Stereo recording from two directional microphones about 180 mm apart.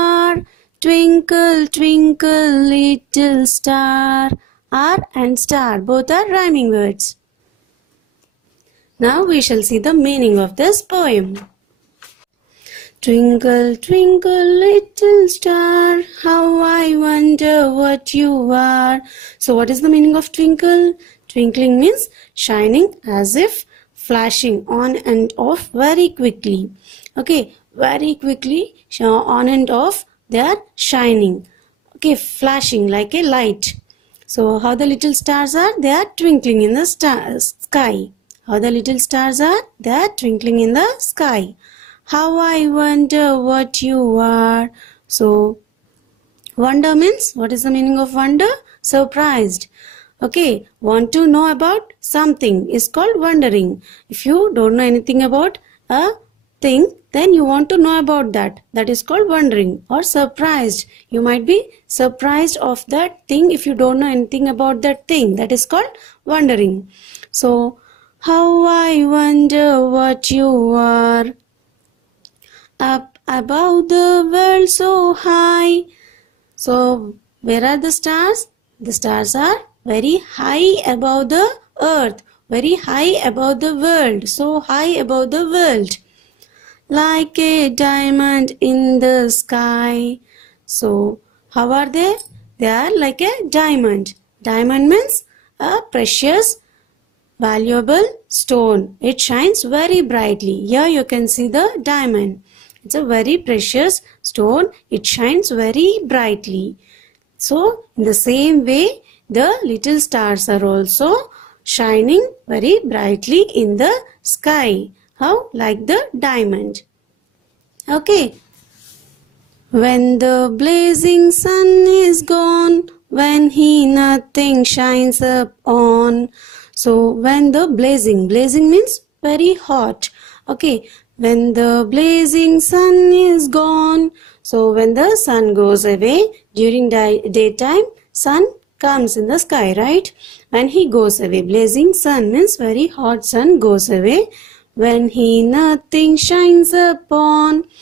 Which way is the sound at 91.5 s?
45° right (ahead or behind).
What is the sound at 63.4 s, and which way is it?
A woman's voice, 40° right (ahead or behind).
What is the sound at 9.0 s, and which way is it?
Child singing, 45° right (ahead or behind).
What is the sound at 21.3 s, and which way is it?
A woman's voice, 40° right (ahead or behind).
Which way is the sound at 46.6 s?
40° right (ahead or behind).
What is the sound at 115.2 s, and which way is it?
Music, 45° right (ahead or behind).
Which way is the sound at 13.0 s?
40° right (ahead or behind).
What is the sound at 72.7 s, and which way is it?
A woman's voice, 40° right (ahead or behind).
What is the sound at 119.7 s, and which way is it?
Music, 40° right (ahead or behind).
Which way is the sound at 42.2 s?
40° right (ahead or behind).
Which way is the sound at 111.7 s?
40° right (ahead or behind).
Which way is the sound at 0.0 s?
45° right (ahead or behind).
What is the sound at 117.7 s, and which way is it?
A woman's voice, 40° right (ahead or behind).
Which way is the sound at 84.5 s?
40° right (ahead or behind).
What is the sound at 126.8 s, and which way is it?
A woman's voice, 40° right (ahead or behind).